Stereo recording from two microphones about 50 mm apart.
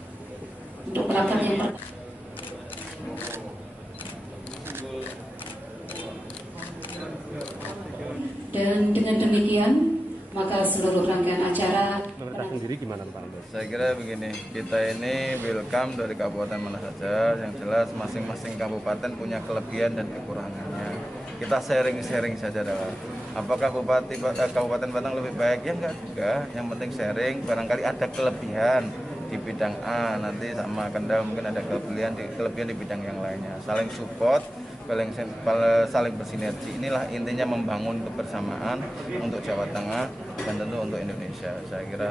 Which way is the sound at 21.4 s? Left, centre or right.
Centre.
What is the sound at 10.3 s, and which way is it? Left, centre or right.
A woman's voice, right.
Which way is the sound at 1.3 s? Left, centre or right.
Right.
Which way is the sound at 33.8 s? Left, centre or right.
Centre.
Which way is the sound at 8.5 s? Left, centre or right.
Right.